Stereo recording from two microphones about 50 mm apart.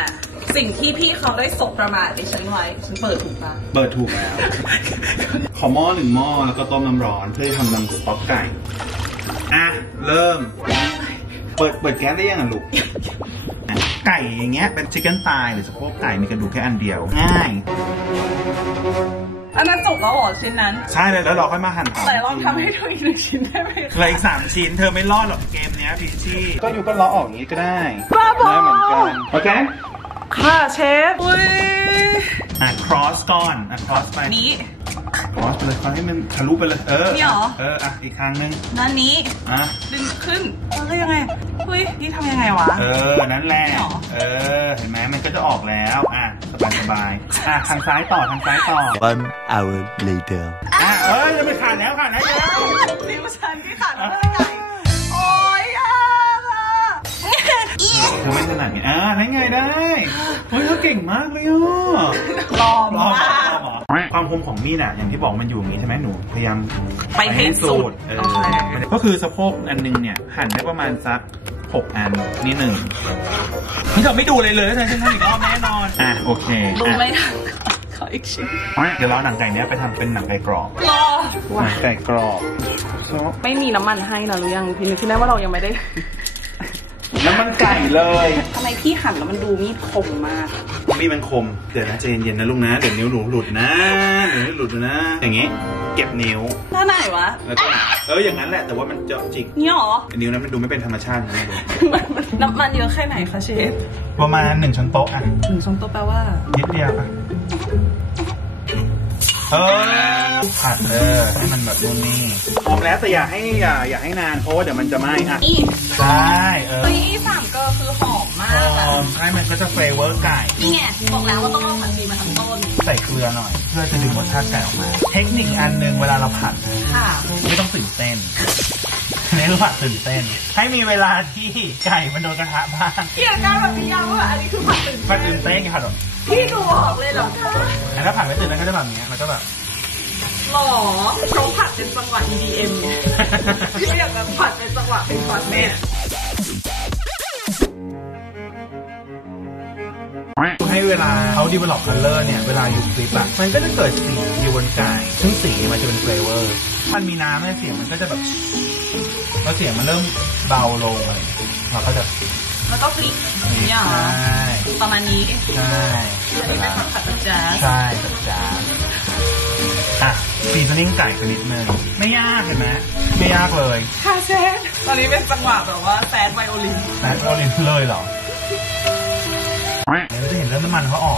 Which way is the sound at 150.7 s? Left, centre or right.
Left.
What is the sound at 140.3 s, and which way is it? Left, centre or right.
Speech, left.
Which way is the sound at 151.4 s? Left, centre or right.
Right.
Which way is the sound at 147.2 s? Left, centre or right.
Centre.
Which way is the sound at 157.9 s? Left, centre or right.
Left.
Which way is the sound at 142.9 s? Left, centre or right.
Left.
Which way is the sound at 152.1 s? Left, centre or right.
Left.